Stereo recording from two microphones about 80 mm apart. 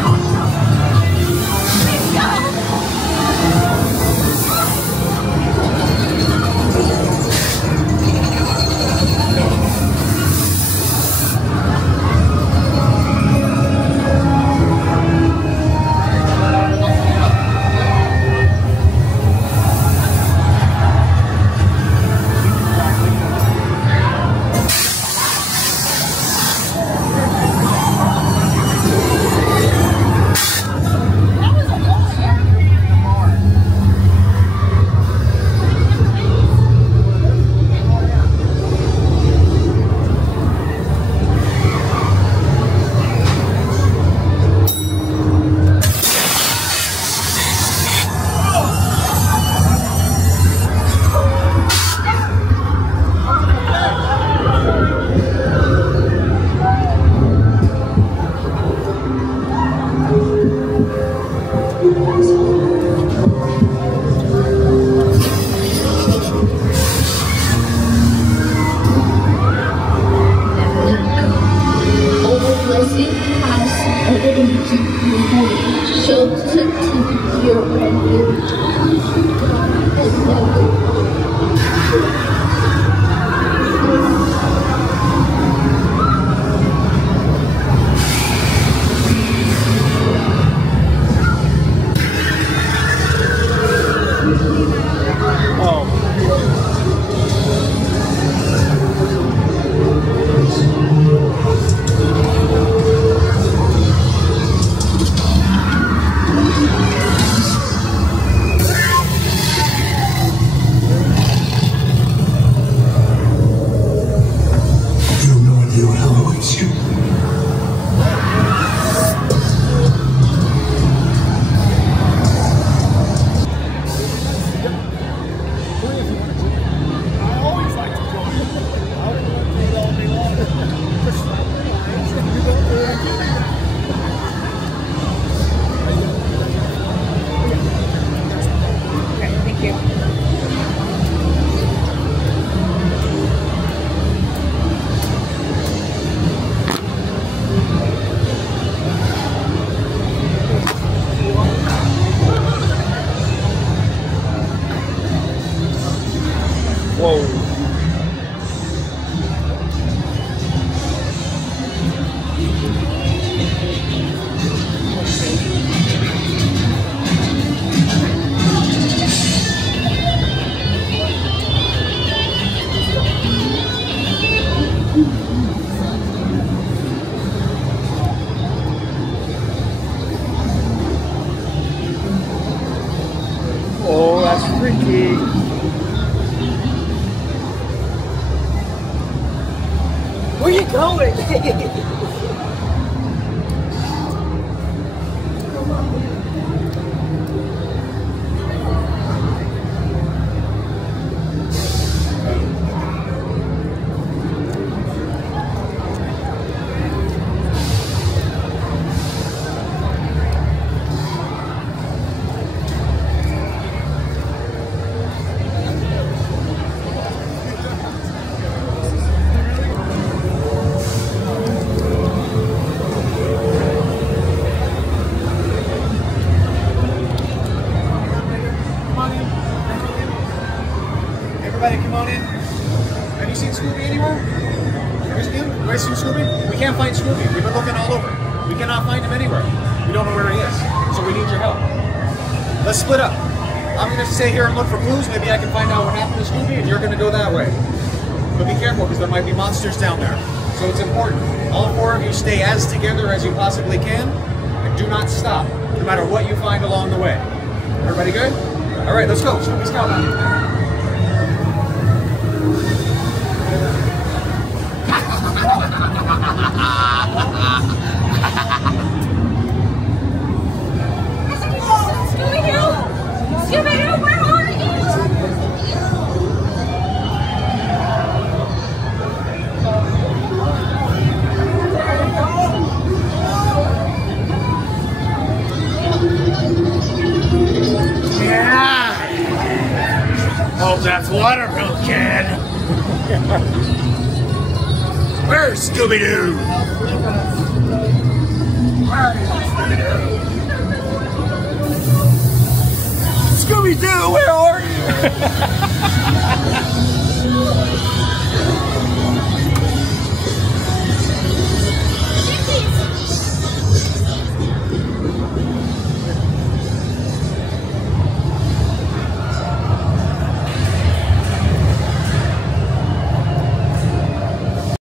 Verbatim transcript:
Oh, that's freaky. Where you going? Everybody come on in. Have you seen Scooby anywhere? Where's him? Where's Scooby? We can't find Scooby. We've been looking all over. We cannot find him anywhere. We don't know where he is. So we need your help. Let's split up. I'm going to stay here and look for clues. Maybe I can find out what happened to Scooby, and you're going to go that way. But be careful, because there might be monsters down there. So it's important. All four of you stay as together as you possibly can, and do not stop, no matter what you find along the way. Everybody good? All right, let's go. Scooby Scout on you. Scooby-Doo, where are you? Yeah! Oh, that's watermelon can. Where's Scooby-Doo? Where is Scooby-Doo? Scooby-Doo, where are you?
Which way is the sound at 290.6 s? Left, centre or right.
Centre.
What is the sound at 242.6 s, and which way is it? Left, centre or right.
Speech, centre.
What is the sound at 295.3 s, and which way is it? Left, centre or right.
Speech, centre.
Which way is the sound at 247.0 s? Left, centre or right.
Centre.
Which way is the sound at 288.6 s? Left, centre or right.
Centre.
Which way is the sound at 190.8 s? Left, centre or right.
Centre.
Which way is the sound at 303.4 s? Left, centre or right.
Centre.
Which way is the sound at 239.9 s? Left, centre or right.
Centre.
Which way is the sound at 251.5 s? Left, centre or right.
Centre.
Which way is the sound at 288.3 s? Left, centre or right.
Left.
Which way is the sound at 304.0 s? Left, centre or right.
Centre.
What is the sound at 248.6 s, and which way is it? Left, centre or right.
Speech, centre.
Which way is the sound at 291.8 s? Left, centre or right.
Centre.